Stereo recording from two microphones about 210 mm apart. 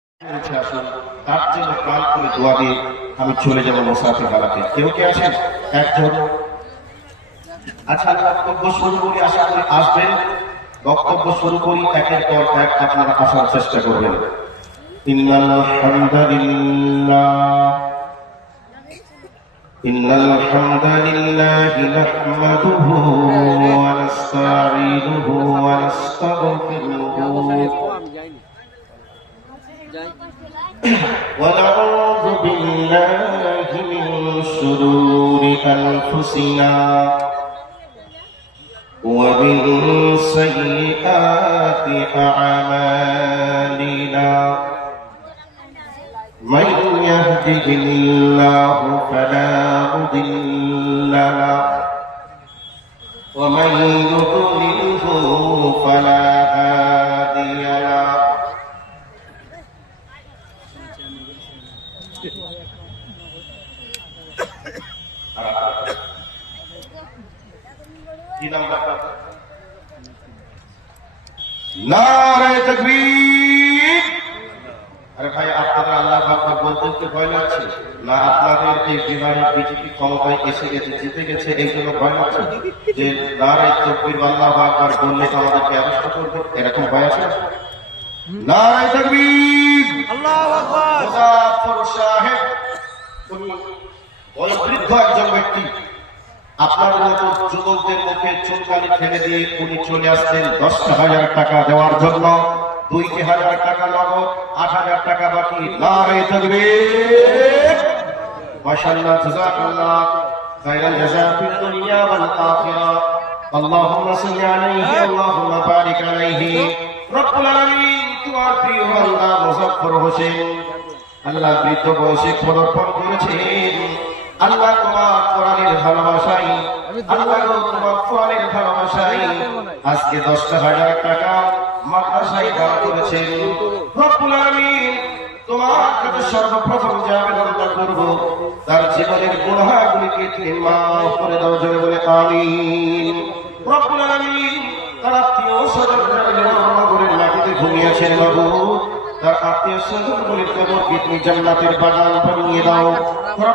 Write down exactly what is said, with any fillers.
তার জন্য প্রাণ করে দোয়া দিয়ে আমি চলে যাবো মুসাফির বাড়াতে। কেউ কে আছেন? একজন। আচ্ছা, বক্তব্য শুরু করি, আশা করি আসবেন। বক্তব্য শুরু করি, একের পর এক আপনারা আসার চেষ্টা করবেন। ইন্নাল হামদুলিল্লাহ ইন্নাল হামদুলিল্লাহ নাহমাদুহু ওয়া নাস্তাঈনুহু ওয়া নাস্তাগফিরুহু ونعوذ بالله من شرور أنفسنا ومن سيئات أعمالنا من يهده الله فلا مضل له ومن يضلله فلا هادي له नारे तकबीर। अरे भाई আপনারা আল্লাহ আকবার বলতে ভয় লাগছে না? আপনাদের এই বিহারে বিজেপি ক্ষমতায় এসে গেছে, জিতে গেছে, এই জন্য ভয় লাগছে যে নারে তকবীর আল্লাহু আকবার বললে আমাদেরকে অ্যারেস্ট করবে, এরকম ভয় আছে? নারে তকবীর, আল্লাহু আকবার। মুজাফফর সাহেব বয়োবৃদ্ধ একজন ব্যক্তি, আপনার মতো যুবকদের মুখে চুনকালি ফেলে দিয়ে উনি চলে আসতেন দশ হাজার টাকা দেওয়ার জন্য। দুই হাজার টাকা নগদ, আট হাজার টাকা বাকি। নারে তাকবীর, মাশাআল্লাহ, জাযাকাল্লাহ খায়রাল জাযা ফিদ দুনিয়া ওয়াল আখিরাহ। আল্লাহুম্মা সাল্লি আলাইহি আল্লাহুম্মা বারিক আলাইহি। রব্বুল আলামিন তোমার প্রিয় আল্লাহ মুজাফফর হোসেন আল্লাহ বৃদ্ধ বয়সে পদার্পণ করেছেন। আল্লাহ তোমার কোরআনের ভালোবাসাই, আল্লাহ তোমার কোরআনের ভালোবাসাই আজকে দশ হাজার টাকা মাদ্রাসায় দান করেছেন। রব্বুল আলামিন তোমার কাছে সর্বপ্রথম যে আবেদনটা করব, তার জীবনের গুনাহগুলিকে তুমি মাফ করে দাও, জোরে বলে আমিন। রব্বুল আলামিন তার আত্মীয় স্বজন নগরের মাটিতে ঘুমিয়েছেন বাবু, তার আত্মীয় স্বজনগুলির কবরকে তুমি জান্নাতের বাগান বানিয়ে দাও।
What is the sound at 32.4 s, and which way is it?
Music, 30° right (ahead or behind).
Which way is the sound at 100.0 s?
30° right (ahead or behind).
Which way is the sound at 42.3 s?
Centre (ahead or behind).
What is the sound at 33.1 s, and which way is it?
Mantra, centre (ahead or behind).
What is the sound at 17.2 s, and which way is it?
Mantra, centre (ahead or behind).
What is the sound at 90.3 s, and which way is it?
A man's voice, centre (ahead or behind).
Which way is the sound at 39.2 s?
30° right (ahead or behind).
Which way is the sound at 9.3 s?
30° right (ahead or behind).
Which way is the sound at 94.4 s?
25° right (ahead or behind).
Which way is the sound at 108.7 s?
30° right (ahead or behind).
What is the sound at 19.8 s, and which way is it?
Mantra, 30° right (ahead or behind).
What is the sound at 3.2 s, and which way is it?
Mantra, 30° right (ahead or behind).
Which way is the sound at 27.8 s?
25° left (ahead or behind).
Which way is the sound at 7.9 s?
30° right (ahead or behind).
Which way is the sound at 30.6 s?
30° right (ahead or behind).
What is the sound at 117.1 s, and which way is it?
Music, 30° right (ahead or behind).